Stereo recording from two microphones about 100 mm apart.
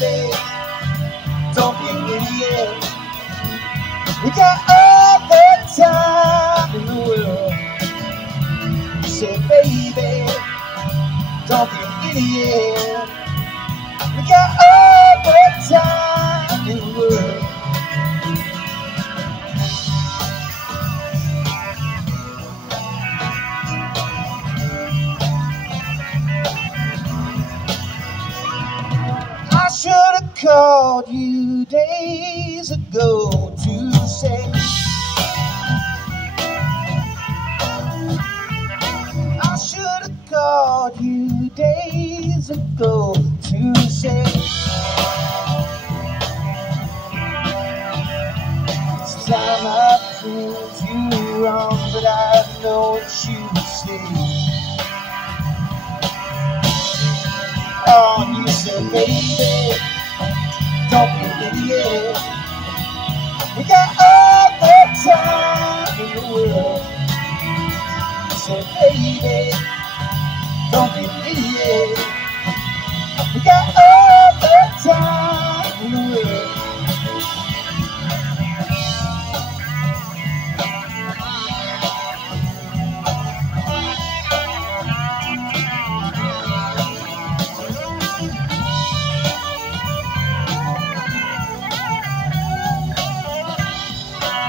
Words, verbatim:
Don't be an idiot. We got all the time in the world. Say, baby, don't be an idiot. We got all the time in the world. I should have called you days ago to say I should have called you days ago to say it's time I proved you wrong, but I know what you say. Oh, you said, baby, don't be an idiot. We got all the time in the world. You said, baby, don't be an idiot. We got all the time in the world.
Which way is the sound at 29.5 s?
50° left (ahead or behind).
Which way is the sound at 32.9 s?
60° left (ahead or behind).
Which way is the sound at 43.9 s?
55° left (ahead or behind).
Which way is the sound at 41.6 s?
50° left (ahead or behind).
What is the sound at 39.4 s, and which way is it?
Music, 55° left (ahead or behind).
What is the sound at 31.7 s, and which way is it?
Female singing, 50° left (ahead or behind).